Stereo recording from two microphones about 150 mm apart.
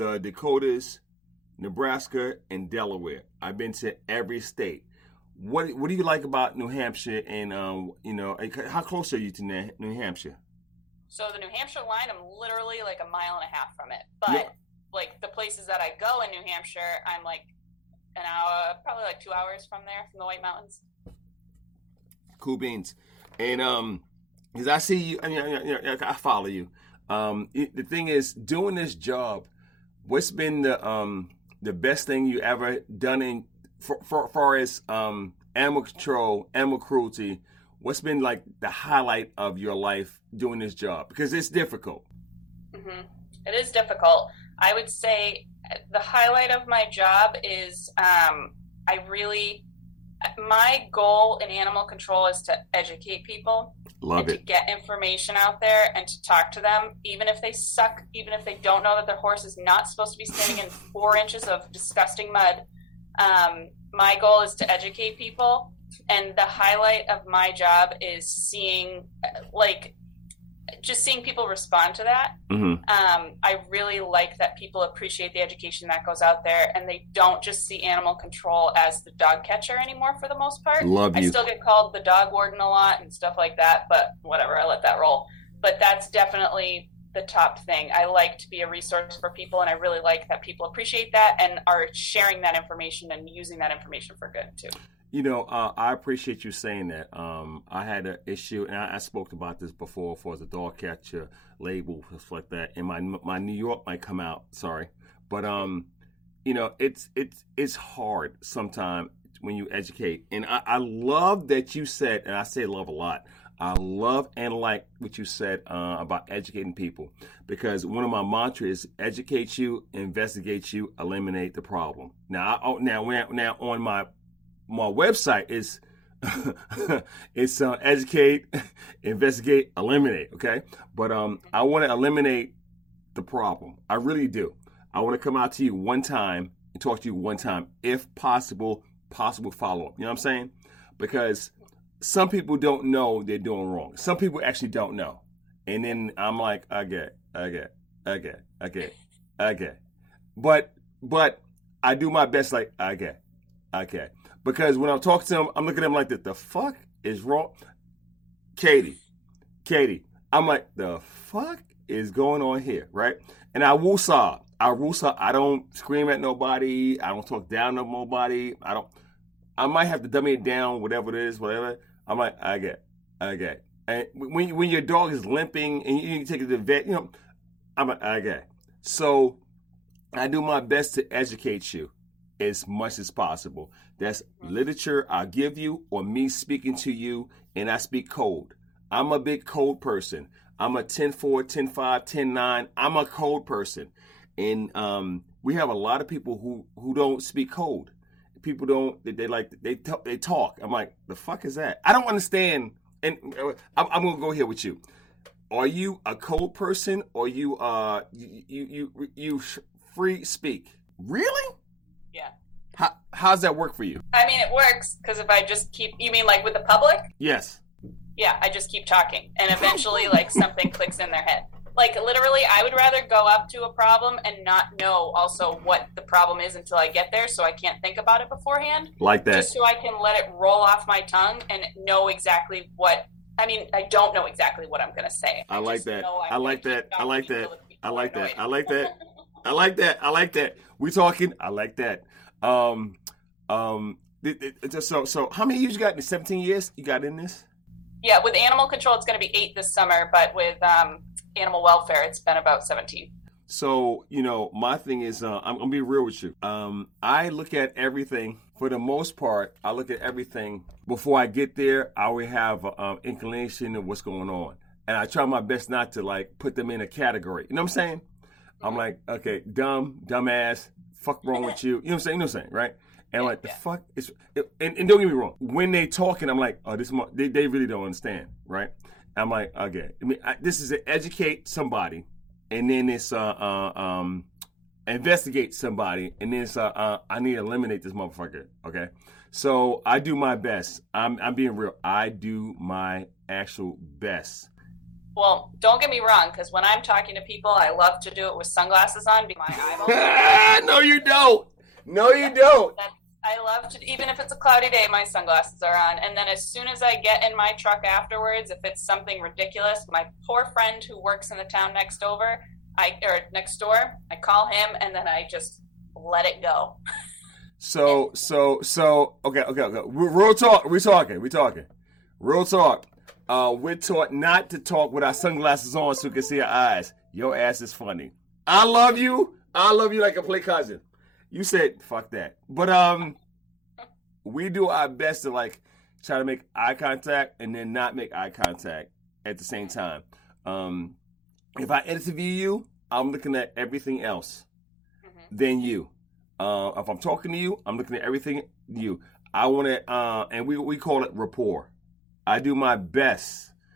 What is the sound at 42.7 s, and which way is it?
A woman's voice, 35° left (ahead or behind).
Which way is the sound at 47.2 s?
35° left (ahead or behind).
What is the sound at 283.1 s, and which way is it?
Speech, 10° right (ahead or behind).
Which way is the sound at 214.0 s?
35° left (ahead or behind).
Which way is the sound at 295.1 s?
35° left (ahead or behind).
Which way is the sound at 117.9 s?
10° right (ahead or behind).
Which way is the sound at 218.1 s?
35° left (ahead or behind).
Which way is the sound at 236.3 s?
10° right (ahead or behind).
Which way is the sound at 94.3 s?
35° left (ahead or behind).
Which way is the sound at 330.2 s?
15° right (ahead or behind).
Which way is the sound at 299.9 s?
15° right (ahead or behind).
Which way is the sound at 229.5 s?
35° left (ahead or behind).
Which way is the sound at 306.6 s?
35° left (ahead or behind).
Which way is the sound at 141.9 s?
10° right (ahead or behind).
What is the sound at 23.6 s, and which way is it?
Speech, 5° right (ahead or behind).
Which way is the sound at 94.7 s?
15° right (ahead or behind).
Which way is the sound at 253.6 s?
10° right (ahead or behind).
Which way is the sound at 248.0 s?
35° left (ahead or behind).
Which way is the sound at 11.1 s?
35° left (ahead or behind).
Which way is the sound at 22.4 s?
5° right (ahead or behind).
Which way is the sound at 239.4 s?
15° right (ahead or behind).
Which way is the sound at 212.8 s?
15° right (ahead or behind).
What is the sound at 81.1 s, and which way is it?
A woman's voice, 35° left (ahead or behind).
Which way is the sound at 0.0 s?
15° right (ahead or behind).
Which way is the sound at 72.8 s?
35° left (ahead or behind).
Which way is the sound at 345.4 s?
15° right (ahead or behind).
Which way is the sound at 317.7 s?
15° right (ahead or behind).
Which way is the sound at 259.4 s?
20° right (ahead or behind).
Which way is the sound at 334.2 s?
20° right (ahead or behind).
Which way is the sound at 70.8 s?
35° left (ahead or behind).